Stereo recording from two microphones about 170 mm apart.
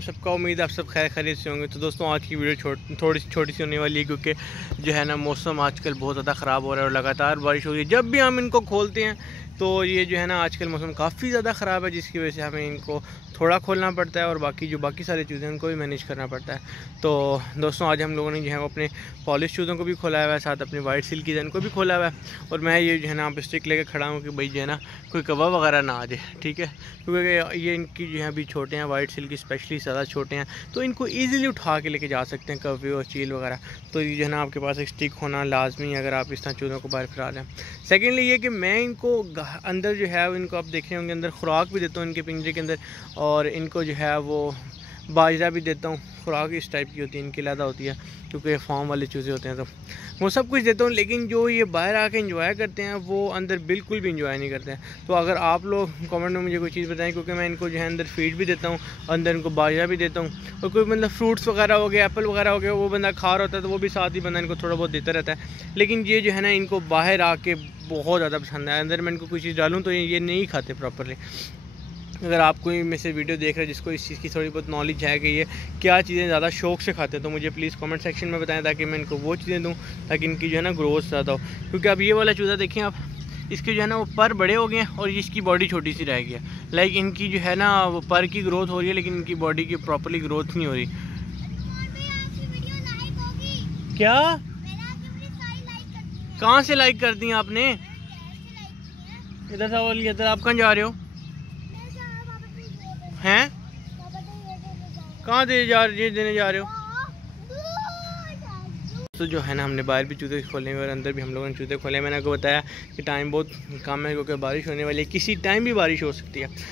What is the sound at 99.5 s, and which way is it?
Speech, 30° right (ahead or behind).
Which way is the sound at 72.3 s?
5° right (ahead or behind).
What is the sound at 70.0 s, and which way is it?
Speech, 5° right (ahead or behind).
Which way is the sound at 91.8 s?
75° right (ahead or behind).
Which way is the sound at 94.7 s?
75° right (ahead or behind).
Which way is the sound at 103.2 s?
5° right (ahead or behind).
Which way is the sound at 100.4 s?
5° right (ahead or behind).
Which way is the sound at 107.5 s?
5° right (ahead or behind).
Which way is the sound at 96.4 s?
5° right (ahead or behind).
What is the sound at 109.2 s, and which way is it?
Speech, 5° right (ahead or behind).